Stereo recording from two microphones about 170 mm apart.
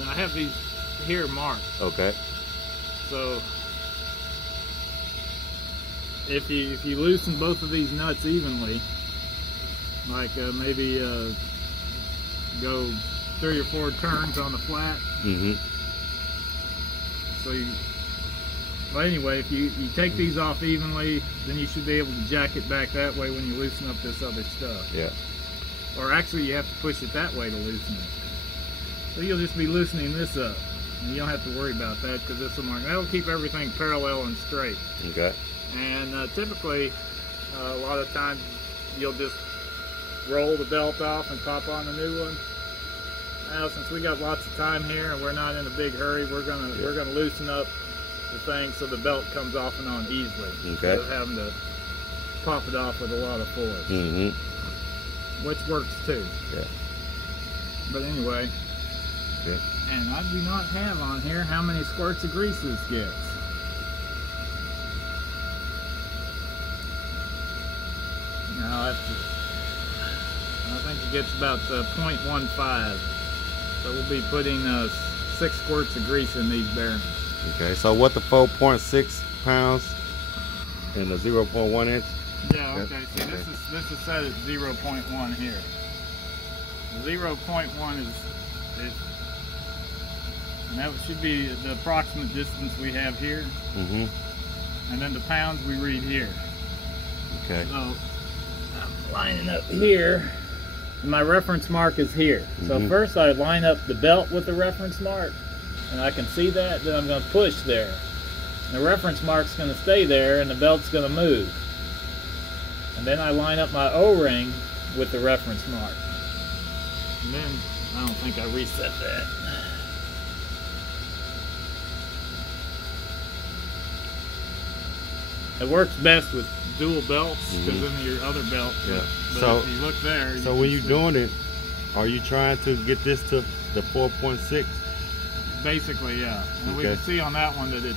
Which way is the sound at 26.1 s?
20° right (ahead or behind).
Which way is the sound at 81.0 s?
30° left (ahead or behind).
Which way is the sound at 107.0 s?
20° right (ahead or behind).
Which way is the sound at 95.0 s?
15° left (ahead or behind).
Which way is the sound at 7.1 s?
25° right (ahead or behind).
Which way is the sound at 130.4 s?
40° left (ahead or behind).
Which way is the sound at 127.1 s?
15° left (ahead or behind).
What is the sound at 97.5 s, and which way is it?
Speech, 20° left (ahead or behind).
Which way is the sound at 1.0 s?
5° left (ahead or behind).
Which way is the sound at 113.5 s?
20° right (ahead or behind).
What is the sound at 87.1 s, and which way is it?
Speech, 15° left (ahead or behind).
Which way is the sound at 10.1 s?
20° right (ahead or behind).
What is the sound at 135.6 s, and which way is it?
Speech, 10° left (ahead or behind).